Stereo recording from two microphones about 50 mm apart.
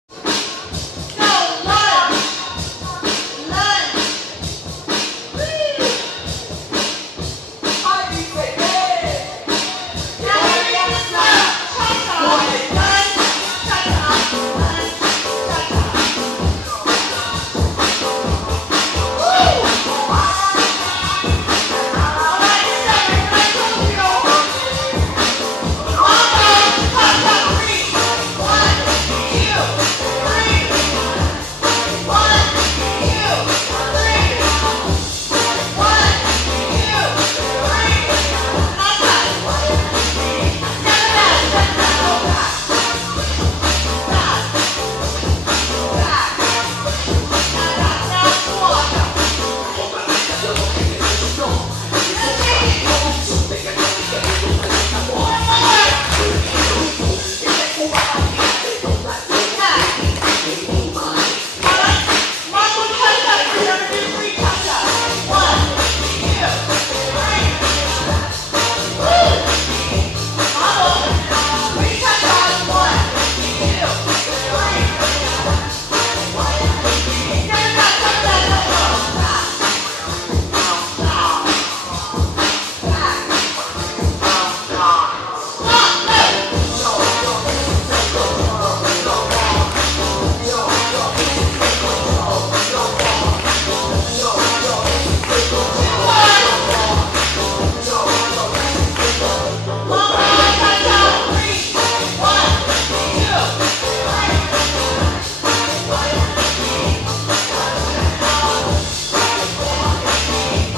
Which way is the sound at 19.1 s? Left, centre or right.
Left.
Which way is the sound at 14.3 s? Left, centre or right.
Centre.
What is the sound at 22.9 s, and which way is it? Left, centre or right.
Music, left.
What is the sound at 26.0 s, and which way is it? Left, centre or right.
Music, left.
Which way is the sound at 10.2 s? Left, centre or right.
Left.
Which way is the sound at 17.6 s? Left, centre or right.
Left.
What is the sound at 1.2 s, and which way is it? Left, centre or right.
Music, left.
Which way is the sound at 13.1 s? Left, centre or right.
Left.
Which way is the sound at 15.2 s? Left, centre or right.
Left.